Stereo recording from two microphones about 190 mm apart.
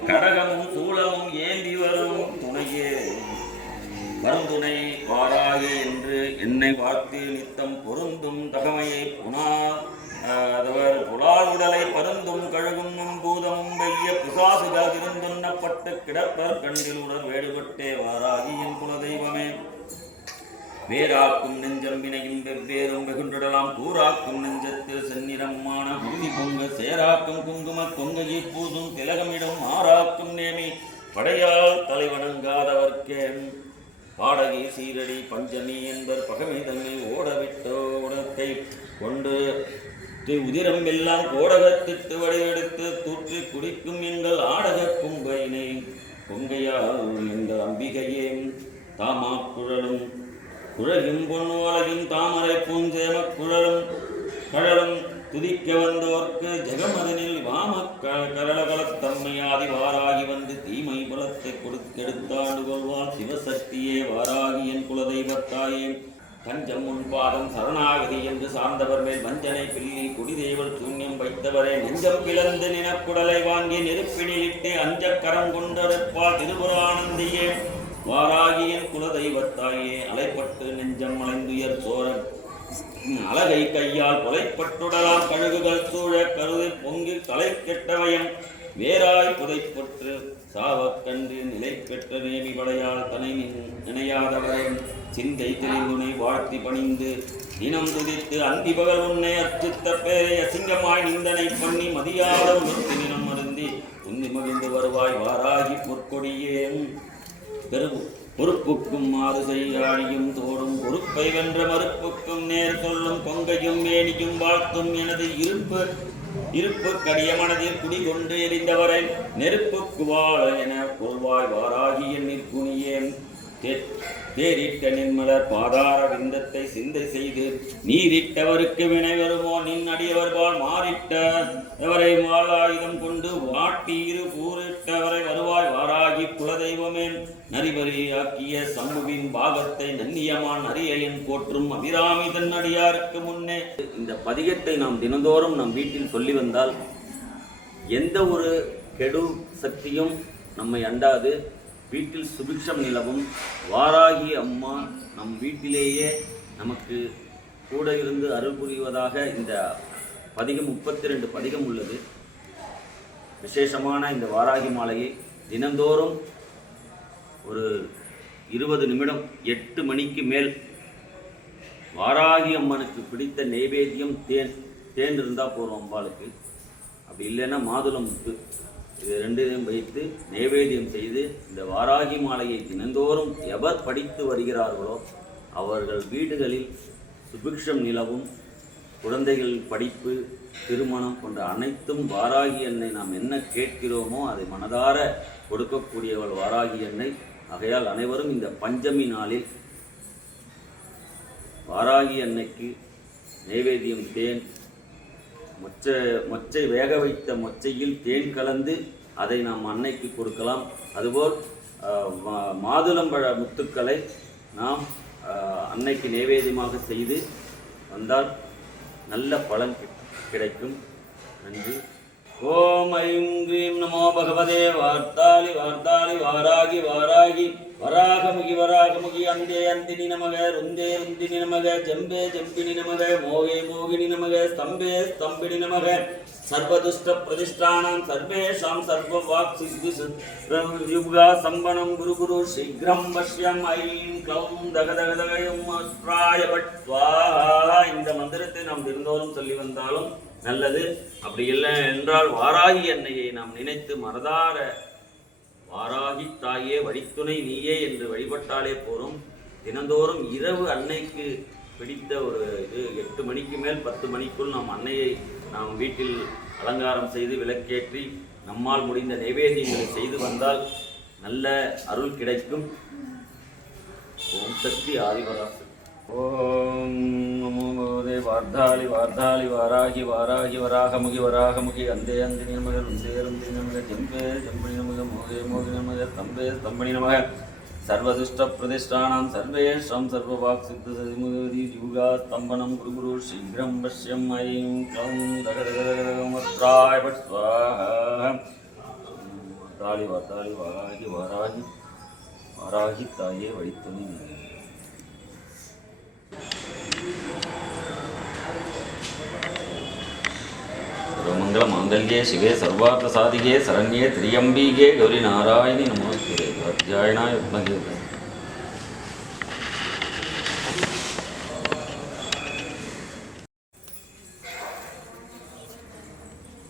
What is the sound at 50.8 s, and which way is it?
Mantra, 35° left (ahead or behind).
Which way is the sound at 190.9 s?
10° left (ahead or behind).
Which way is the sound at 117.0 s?
35° left (ahead or behind).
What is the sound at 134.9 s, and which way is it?
A man's voice, 35° left (ahead or behind).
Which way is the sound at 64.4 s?
35° left (ahead or behind).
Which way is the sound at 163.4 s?
10° right (ahead or behind).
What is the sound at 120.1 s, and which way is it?
A man's voice, 35° left (ahead or behind).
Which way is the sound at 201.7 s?
10° left (ahead or behind).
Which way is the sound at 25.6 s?
40° left (ahead or behind).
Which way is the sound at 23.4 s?
50° left (ahead or behind).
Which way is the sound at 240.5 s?
10° left (ahead or behind).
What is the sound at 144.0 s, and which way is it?
A man's voice, 10° right (ahead or behind).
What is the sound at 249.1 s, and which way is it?
A man's voice, 15° left (ahead or behind).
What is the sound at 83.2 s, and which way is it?
A man's voice, 35° left (ahead or behind).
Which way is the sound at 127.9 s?
35° left (ahead or behind).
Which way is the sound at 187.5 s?
10° left (ahead or behind).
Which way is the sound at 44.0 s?
35° left (ahead or behind).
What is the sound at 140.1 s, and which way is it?
A man's voice, 35° left (ahead or behind).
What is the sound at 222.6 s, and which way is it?
Mantra, 25° left (ahead or behind).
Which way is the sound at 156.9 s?
10° right (ahead or behind).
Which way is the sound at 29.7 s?
45° left (ahead or behind).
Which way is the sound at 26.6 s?
40° left (ahead or behind).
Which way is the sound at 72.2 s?
35° left (ahead or behind).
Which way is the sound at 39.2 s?
40° left (ahead or behind).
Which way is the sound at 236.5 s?
25° left (ahead or behind).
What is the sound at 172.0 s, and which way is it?
A man's voice, 5° left (ahead or behind).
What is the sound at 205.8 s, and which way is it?
A man's voice, 10° left (ahead or behind).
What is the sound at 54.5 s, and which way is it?
Mantra, 40° left (ahead or behind).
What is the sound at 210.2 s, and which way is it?
A man's voice, 15° left (ahead or behind).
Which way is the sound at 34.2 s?
45° left (ahead or behind).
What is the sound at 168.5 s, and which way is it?
A man's voice, 15° right (ahead or behind).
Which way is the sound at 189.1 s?
10° left (ahead or behind).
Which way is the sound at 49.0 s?
35° left (ahead or behind).